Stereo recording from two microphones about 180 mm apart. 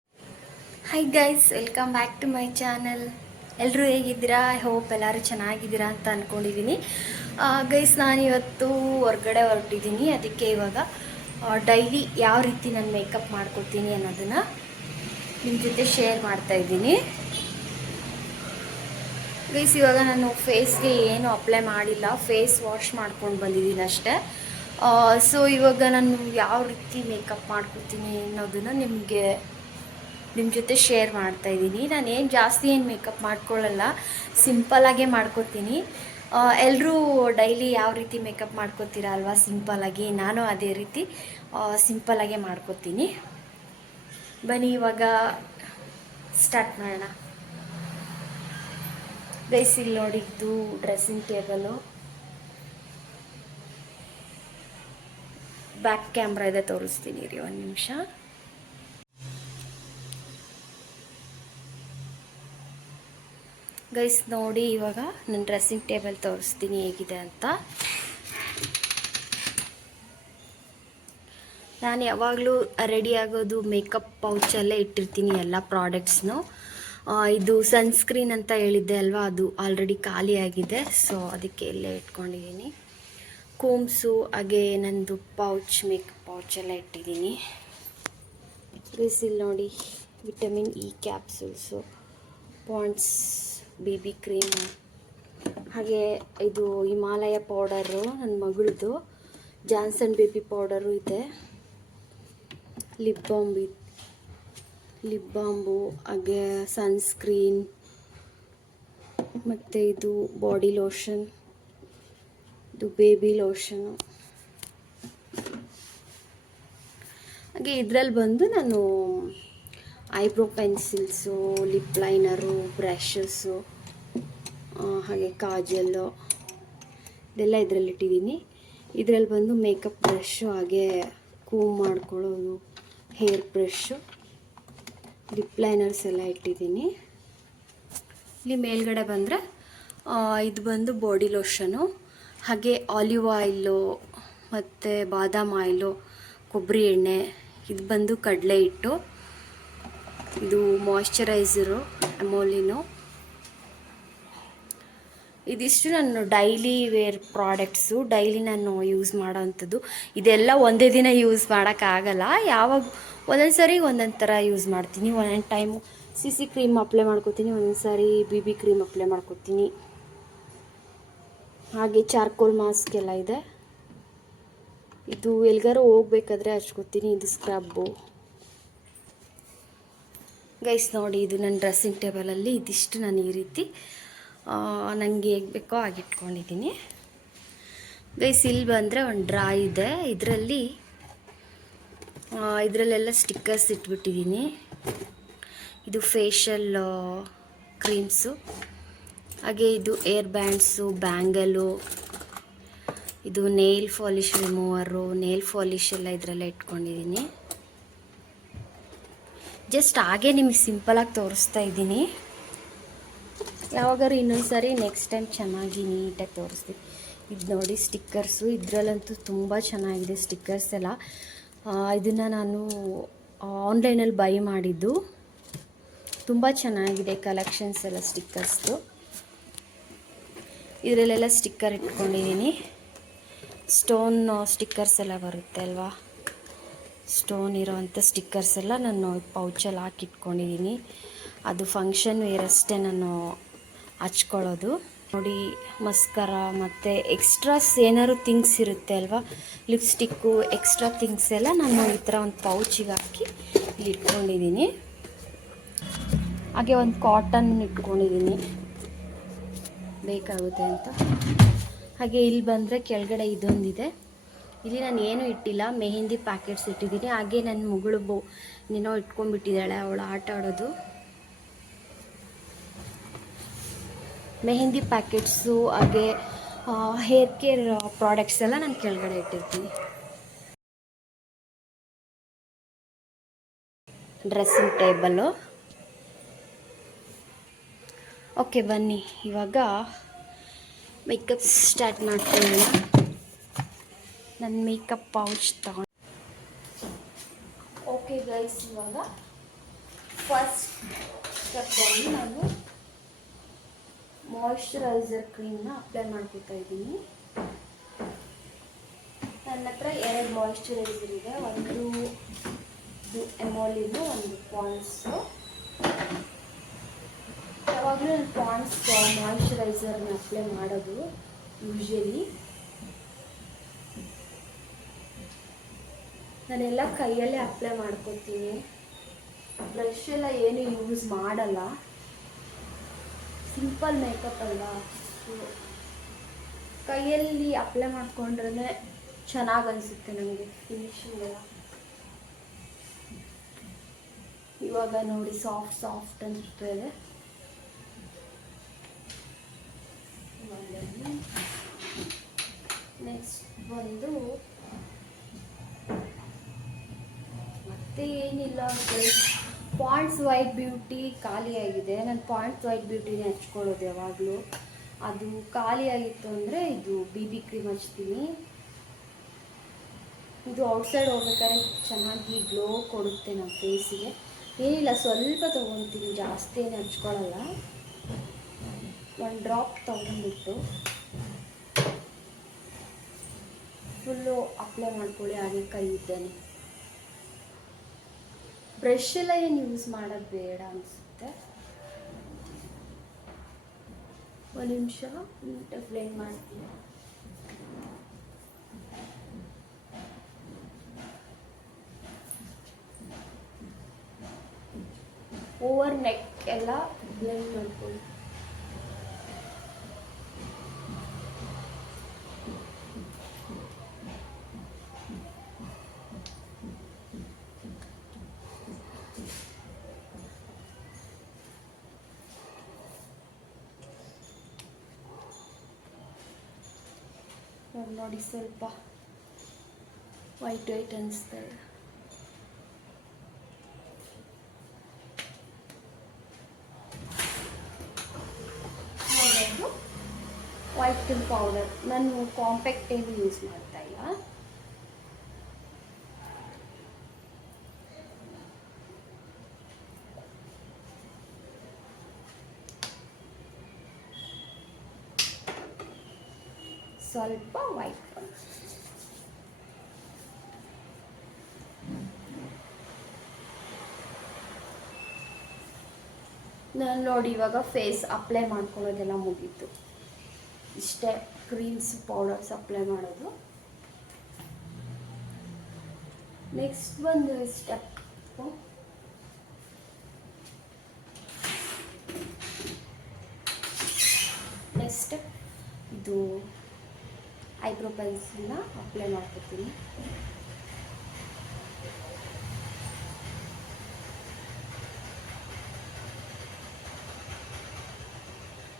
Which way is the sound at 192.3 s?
5° left (ahead or behind).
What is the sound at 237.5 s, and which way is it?
Speech, centre (ahead or behind).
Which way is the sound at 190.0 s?
Centre (ahead or behind).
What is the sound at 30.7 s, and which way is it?
A woman's voice, centre (ahead or behind).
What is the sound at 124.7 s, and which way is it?
Speech, centre (ahead or behind).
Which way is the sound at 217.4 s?
5° right (ahead or behind).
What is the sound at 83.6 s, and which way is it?
A woman's voice, 10° left (ahead or behind).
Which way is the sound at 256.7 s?
Centre (ahead or behind).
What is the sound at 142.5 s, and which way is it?
Speech, centre (ahead or behind).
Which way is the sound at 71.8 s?
5° left (ahead or behind).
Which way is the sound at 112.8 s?
Centre (ahead or behind).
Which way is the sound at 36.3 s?
Centre (ahead or behind).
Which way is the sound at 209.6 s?
5° left (ahead or behind).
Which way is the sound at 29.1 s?
Centre (ahead or behind).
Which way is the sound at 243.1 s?
15° right (ahead or behind).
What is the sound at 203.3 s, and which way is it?
Speech, centre (ahead or behind).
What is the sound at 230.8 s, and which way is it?
A woman's voice, centre (ahead or behind).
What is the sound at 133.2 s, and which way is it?
Speech, centre (ahead or behind).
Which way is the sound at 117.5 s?
Centre (ahead or behind).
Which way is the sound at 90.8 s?
Centre (ahead or behind).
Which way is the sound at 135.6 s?
Centre (ahead or behind).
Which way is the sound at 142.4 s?
5° left (ahead or behind).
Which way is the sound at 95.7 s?
5° right (ahead or behind).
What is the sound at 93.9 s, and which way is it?
Speech, centre (ahead or behind).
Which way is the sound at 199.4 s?
5° right (ahead or behind).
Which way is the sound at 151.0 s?
5° left (ahead or behind).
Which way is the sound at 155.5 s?
5° left (ahead or behind).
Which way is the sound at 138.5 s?
Centre (ahead or behind).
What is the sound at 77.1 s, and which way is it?
A woman's voice, 5° left (ahead or behind).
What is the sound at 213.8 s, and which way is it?
A woman's voice, 10° right (ahead or behind).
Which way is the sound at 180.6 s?
Centre (ahead or behind).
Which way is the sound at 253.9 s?
10° right (ahead or behind).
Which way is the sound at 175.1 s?
5° right (ahead or behind).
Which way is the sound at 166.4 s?
Centre (ahead or behind).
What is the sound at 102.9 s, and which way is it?
A woman's voice, centre (ahead or behind).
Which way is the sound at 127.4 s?
Centre (ahead or behind).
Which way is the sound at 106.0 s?
Centre (ahead or behind).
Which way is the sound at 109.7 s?
Centre (ahead or behind).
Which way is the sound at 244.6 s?
15° right (ahead or behind).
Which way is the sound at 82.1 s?
15° right (ahead or behind).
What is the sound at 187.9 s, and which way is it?
A woman's voice, centre (ahead or behind).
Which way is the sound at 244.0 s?
Centre (ahead or behind).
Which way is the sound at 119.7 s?
Centre (ahead or behind).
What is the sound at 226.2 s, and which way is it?
A woman's voice, 10° right (ahead or behind).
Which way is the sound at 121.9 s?
5° left (ahead or behind).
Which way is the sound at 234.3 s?
Centre (ahead or behind).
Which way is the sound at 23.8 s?
Centre (ahead or behind).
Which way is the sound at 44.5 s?
5° right (ahead or behind).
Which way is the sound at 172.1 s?
Centre (ahead or behind).